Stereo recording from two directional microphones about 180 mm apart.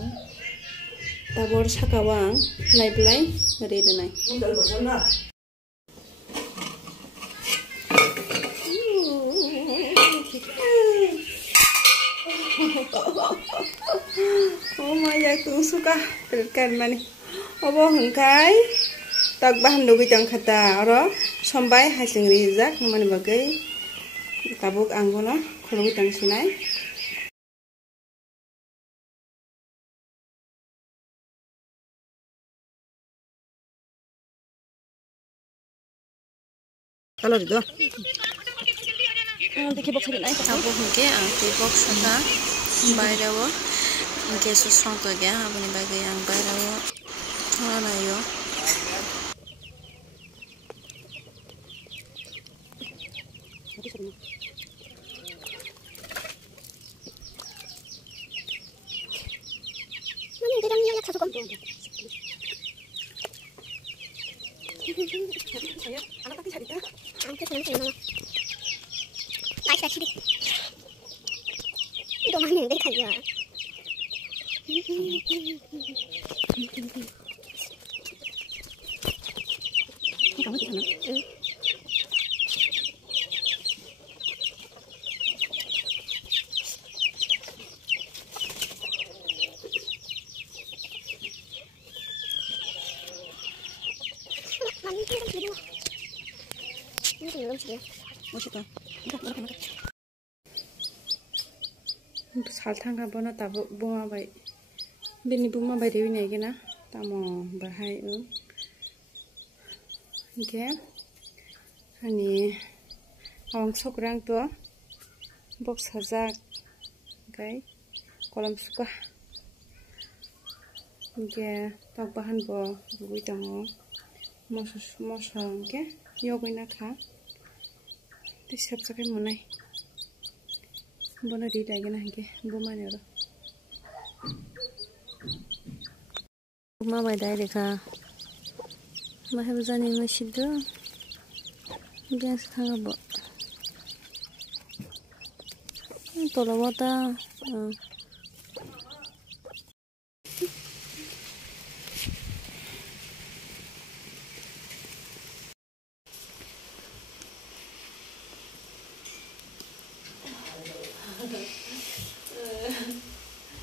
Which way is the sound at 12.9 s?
35° left (ahead or behind).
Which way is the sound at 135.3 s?
20° right (ahead or behind).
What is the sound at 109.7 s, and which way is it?
Bird, 20° right (ahead or behind).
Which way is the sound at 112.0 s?
20° right (ahead or behind).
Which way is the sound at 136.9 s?
5° left (ahead or behind).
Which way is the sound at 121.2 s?
15° right (ahead or behind).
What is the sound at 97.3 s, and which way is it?
Speech, 15° left (ahead or behind).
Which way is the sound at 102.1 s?
20° right (ahead or behind).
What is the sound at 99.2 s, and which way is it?
Chicken, 20° left (ahead or behind).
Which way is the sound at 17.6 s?
10° left (ahead or behind).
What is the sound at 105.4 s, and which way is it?
Speech, 25° right (ahead or behind).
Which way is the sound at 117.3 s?
15° right (ahead or behind).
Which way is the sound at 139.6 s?
15° right (ahead or behind).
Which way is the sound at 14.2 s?
5° left (ahead or behind).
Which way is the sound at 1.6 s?
Centre (ahead or behind).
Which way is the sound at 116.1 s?
15° right (ahead or behind).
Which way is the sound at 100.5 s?
15° right (ahead or behind).